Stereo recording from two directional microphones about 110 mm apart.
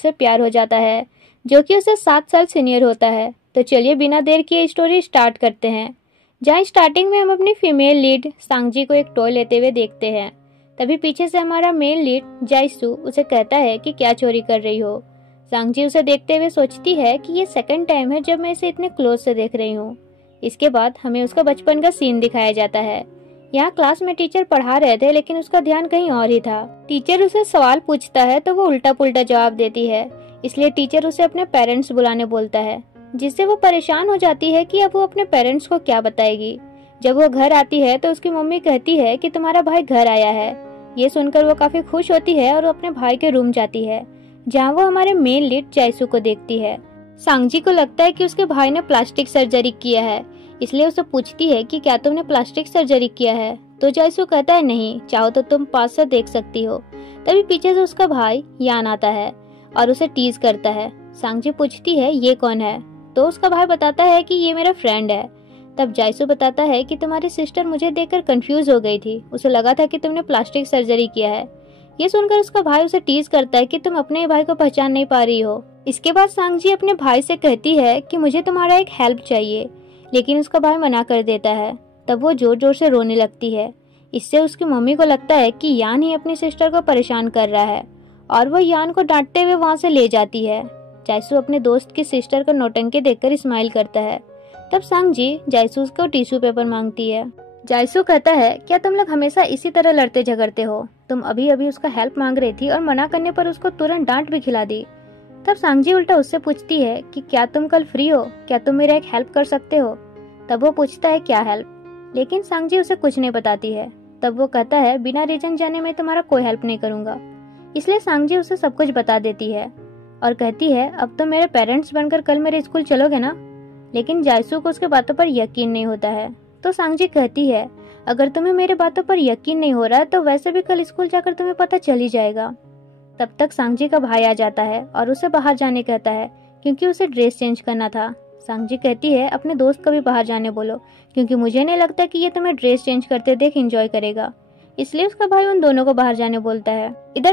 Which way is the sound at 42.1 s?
50° left (ahead or behind).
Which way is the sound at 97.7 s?
35° left (ahead or behind).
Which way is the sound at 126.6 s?
35° left (ahead or behind).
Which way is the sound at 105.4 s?
35° left (ahead or behind).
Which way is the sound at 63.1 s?
50° left (ahead or behind).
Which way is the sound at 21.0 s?
50° left (ahead or behind).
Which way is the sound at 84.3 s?
50° left (ahead or behind).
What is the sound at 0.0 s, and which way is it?
A woman's voice, 50° left (ahead or behind).